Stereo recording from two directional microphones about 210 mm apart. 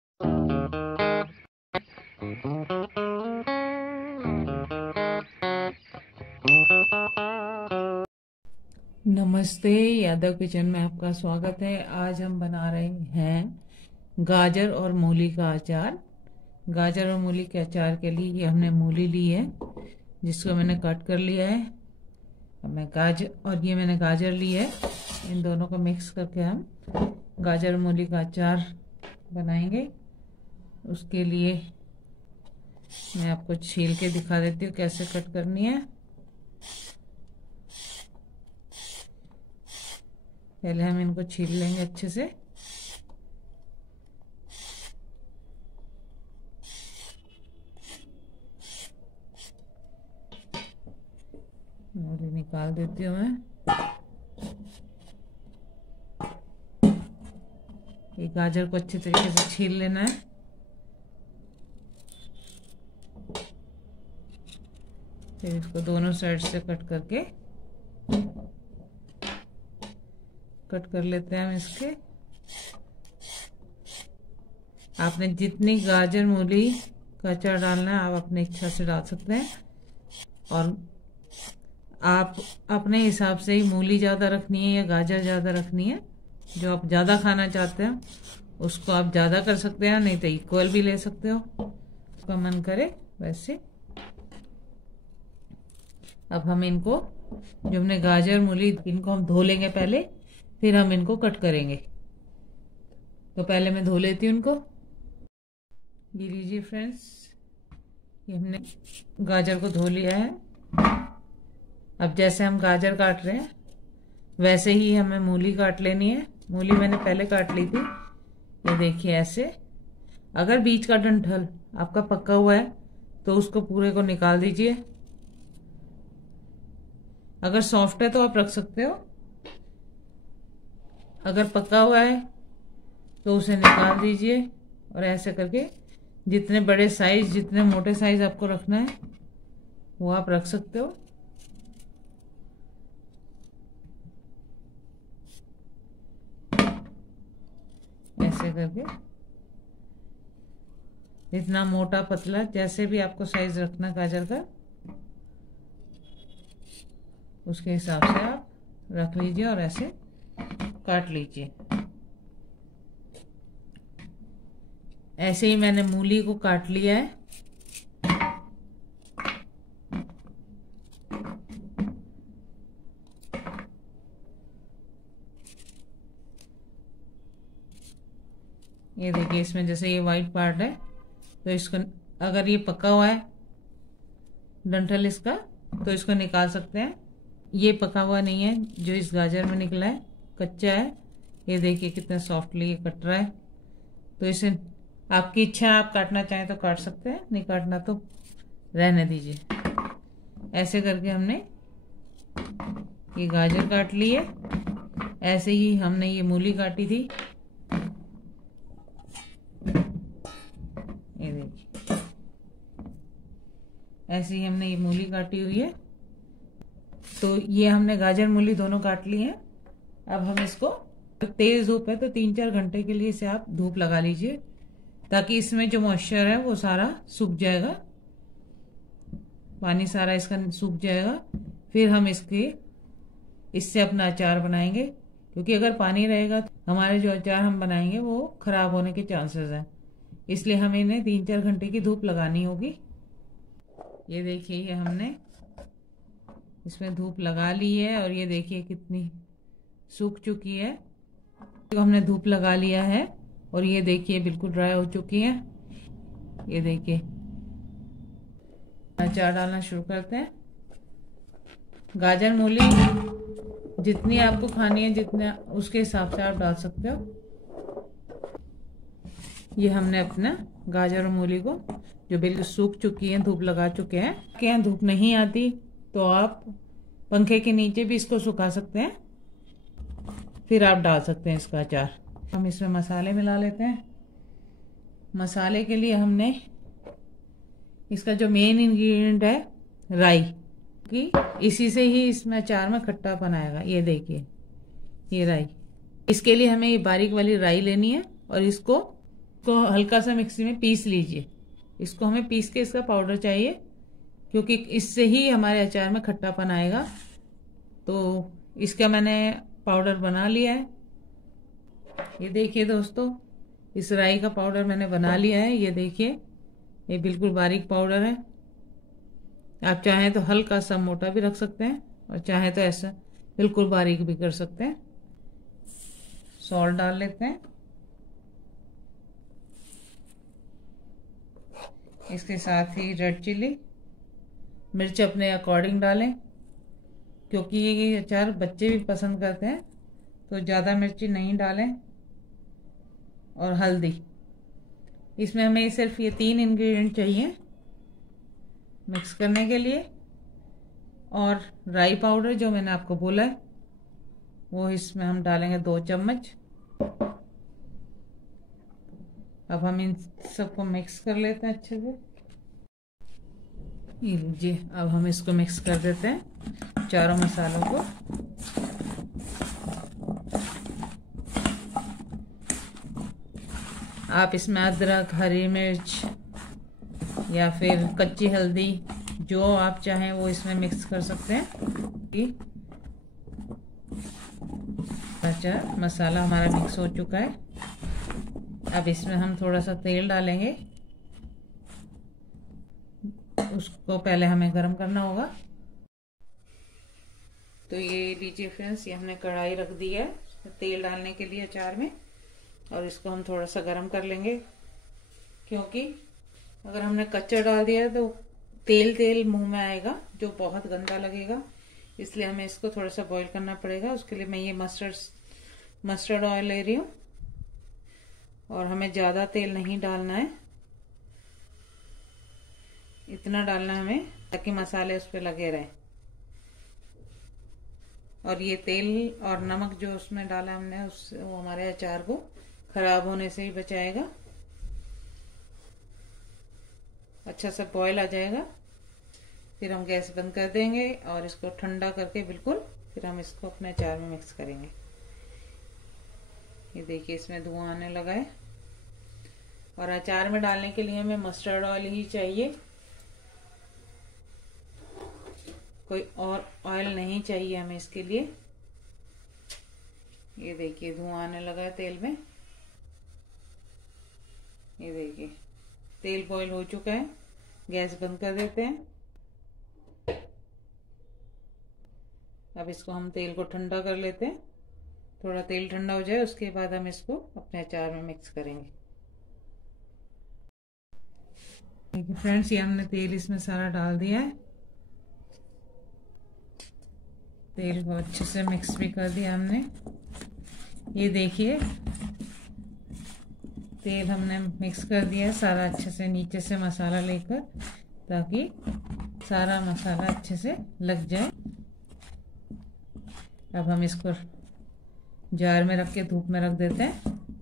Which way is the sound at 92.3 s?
55° left (ahead or behind).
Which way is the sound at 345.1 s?
50° left (ahead or behind).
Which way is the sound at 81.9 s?
55° left (ahead or behind).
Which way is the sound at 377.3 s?
55° left (ahead or behind).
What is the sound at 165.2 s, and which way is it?
Speech, 55° left (ahead or behind).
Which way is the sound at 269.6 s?
50° left (ahead or behind).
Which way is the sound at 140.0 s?
55° left (ahead or behind).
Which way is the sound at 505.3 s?
55° left (ahead or behind).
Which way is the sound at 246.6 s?
45° left (ahead or behind).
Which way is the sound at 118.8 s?
55° left (ahead or behind).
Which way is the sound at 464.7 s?
30° left (ahead or behind).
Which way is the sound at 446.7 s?
50° left (ahead or behind).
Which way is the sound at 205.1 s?
45° left (ahead or behind).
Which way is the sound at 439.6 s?
45° left (ahead or behind).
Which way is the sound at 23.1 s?
45° left (ahead or behind).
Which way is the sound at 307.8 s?
50° left (ahead or behind).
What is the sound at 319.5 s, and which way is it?
A woman's voice, 50° left (ahead or behind).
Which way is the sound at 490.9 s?
55° left (ahead or behind).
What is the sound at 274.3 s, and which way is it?
A woman's voice, 35° left (ahead or behind).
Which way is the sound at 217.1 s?
45° left (ahead or behind).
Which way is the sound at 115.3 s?
55° left (ahead or behind).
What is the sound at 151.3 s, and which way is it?
Speech, 55° left (ahead or behind).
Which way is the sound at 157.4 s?
55° left (ahead or behind).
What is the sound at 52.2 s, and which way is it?
A woman's voice, 55° left (ahead or behind).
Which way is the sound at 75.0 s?
50° left (ahead or behind).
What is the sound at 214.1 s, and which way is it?
Speech, 45° left (ahead or behind).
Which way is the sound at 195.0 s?
40° left (ahead or behind).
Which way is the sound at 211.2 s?
55° left (ahead or behind).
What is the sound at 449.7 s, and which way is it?
A woman's voice, 40° left (ahead or behind).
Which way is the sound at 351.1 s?
55° left (ahead or behind).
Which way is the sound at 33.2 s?
50° left (ahead or behind).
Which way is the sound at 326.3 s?
50° left (ahead or behind).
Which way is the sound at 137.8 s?
45° left (ahead or behind).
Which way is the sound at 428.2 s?
50° left (ahead or behind).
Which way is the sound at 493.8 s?
55° left (ahead or behind).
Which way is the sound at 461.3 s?
35° left (ahead or behind).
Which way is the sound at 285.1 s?
40° left (ahead or behind).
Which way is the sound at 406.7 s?
40° left (ahead or behind).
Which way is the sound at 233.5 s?
40° left (ahead or behind).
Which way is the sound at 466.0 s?
35° left (ahead or behind).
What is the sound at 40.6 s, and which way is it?
Speech, 55° left (ahead or behind).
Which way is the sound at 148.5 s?
55° left (ahead or behind).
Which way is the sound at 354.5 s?
55° left (ahead or behind).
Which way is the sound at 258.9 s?
55° left (ahead or behind).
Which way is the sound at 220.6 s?
45° left (ahead or behind).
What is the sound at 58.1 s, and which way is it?
Speech, 55° left (ahead or behind).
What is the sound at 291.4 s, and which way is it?
Speech, 50° left (ahead or behind).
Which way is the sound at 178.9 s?
55° left (ahead or behind).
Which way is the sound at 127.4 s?
55° left (ahead or behind).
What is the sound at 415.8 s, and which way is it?
Speech, 40° left (ahead or behind).